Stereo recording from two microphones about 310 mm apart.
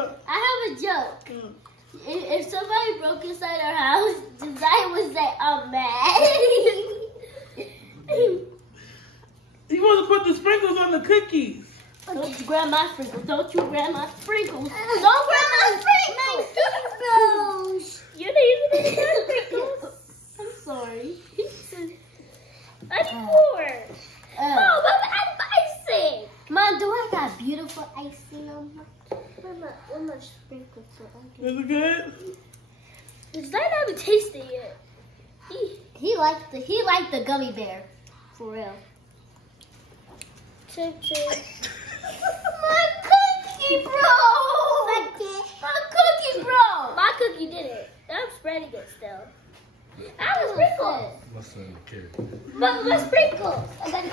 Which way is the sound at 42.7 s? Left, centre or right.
Centre.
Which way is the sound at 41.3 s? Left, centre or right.
Centre.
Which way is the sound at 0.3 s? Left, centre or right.
Centre.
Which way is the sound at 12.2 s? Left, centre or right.
Centre.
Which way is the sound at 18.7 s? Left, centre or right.
Centre.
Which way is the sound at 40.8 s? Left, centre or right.
Centre.